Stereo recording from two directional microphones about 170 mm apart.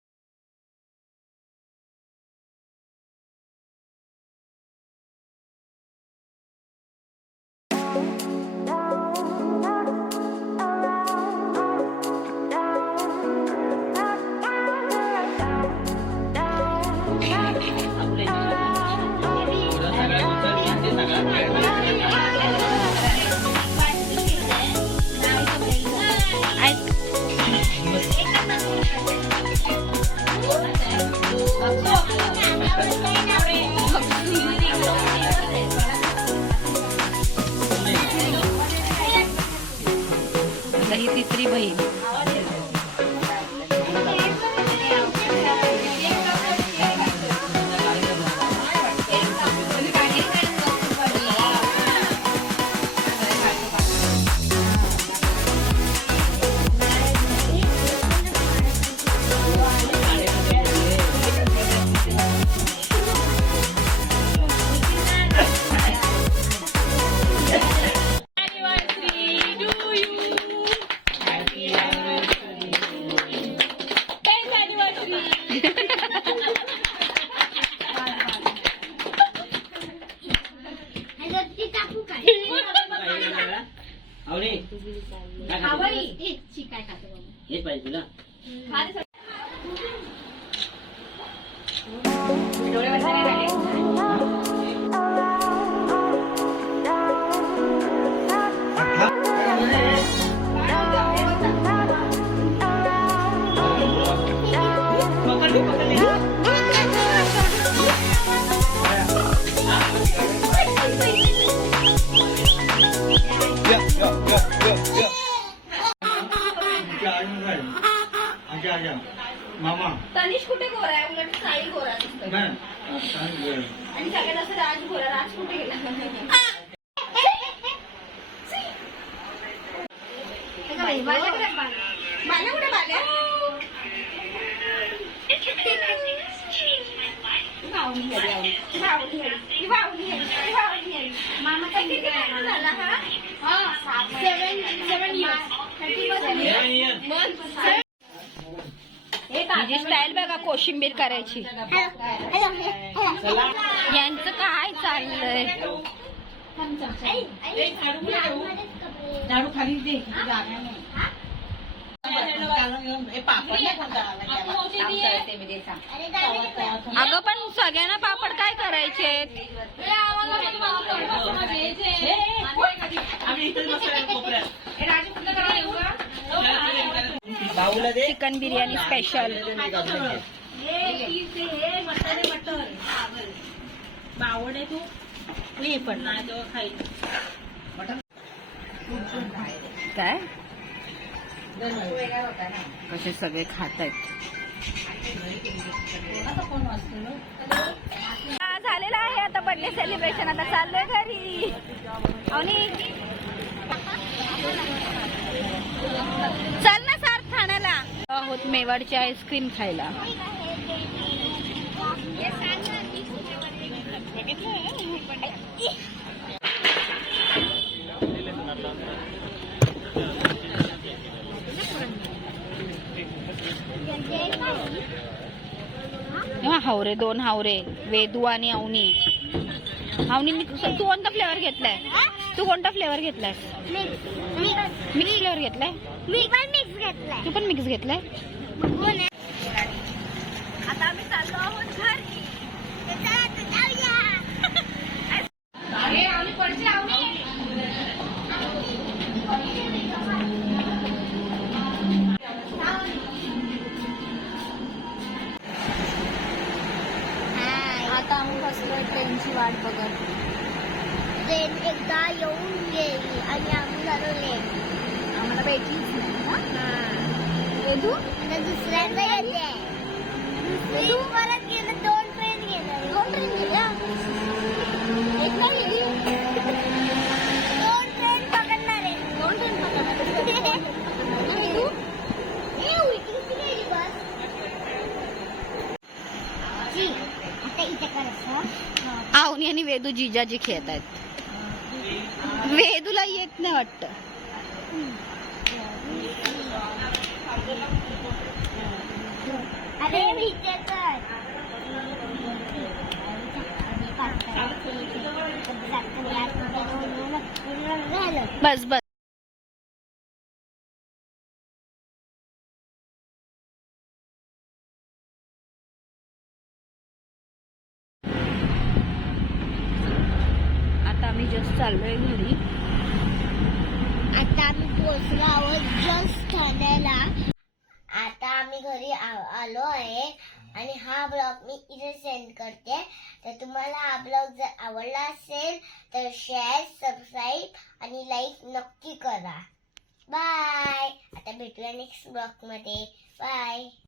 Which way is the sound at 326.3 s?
45° left (ahead or behind).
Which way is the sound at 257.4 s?
Centre (ahead or behind).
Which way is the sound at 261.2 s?
Centre (ahead or behind).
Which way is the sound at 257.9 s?
20° left (ahead or behind).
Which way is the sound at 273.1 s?
25° left (ahead or behind).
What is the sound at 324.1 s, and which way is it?
Speech, 50° left (ahead or behind).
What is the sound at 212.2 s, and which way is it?
Vehicle, 40° right (ahead or behind).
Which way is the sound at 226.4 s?
10° left (ahead or behind).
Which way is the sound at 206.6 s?
15° left (ahead or behind).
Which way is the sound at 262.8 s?
Centre (ahead or behind).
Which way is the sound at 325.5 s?
40° left (ahead or behind).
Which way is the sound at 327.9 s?
25° left (ahead or behind).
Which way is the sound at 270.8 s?
10° right (ahead or behind).